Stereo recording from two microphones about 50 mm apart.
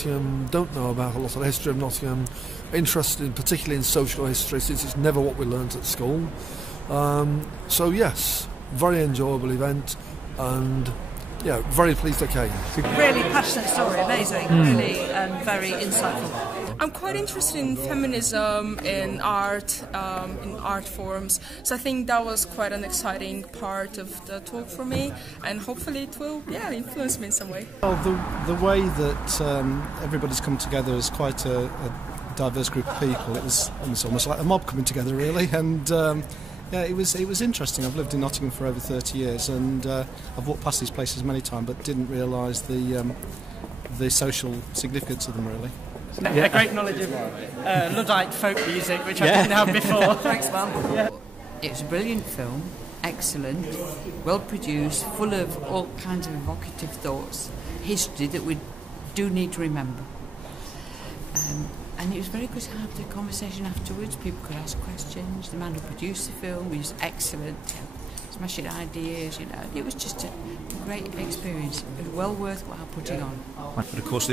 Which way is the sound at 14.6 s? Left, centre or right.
Left.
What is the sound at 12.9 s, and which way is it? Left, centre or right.
A woman's voice, centre.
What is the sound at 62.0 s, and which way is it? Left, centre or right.
Speech, centre.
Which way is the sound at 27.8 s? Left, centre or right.
Centre.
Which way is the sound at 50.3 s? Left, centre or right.
Right.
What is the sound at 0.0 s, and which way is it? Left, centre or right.
Speech, centre.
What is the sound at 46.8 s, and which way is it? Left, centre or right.
A man's voice, right.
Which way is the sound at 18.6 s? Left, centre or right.
Centre.